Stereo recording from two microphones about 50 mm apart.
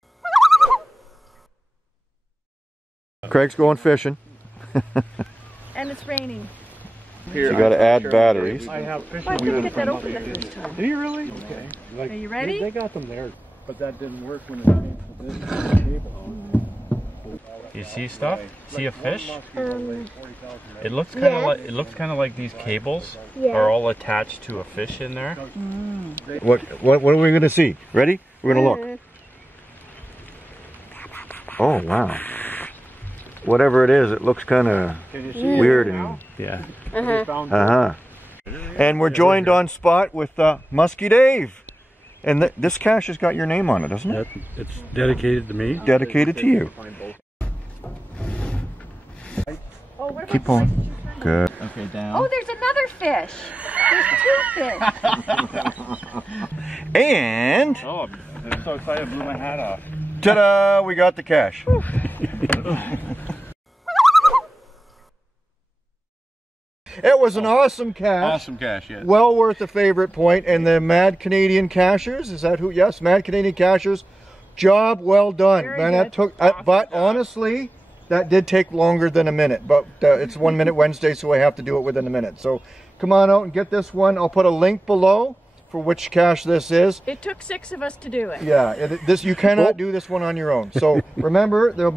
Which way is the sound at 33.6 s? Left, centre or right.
Centre.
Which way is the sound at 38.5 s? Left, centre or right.
Left.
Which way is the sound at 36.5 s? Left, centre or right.
Left.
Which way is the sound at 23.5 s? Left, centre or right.
Centre.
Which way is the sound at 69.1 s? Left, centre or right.
Centre.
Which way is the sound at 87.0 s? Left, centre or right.
Left.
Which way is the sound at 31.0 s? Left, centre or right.
Left.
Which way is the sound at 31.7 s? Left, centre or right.
Left.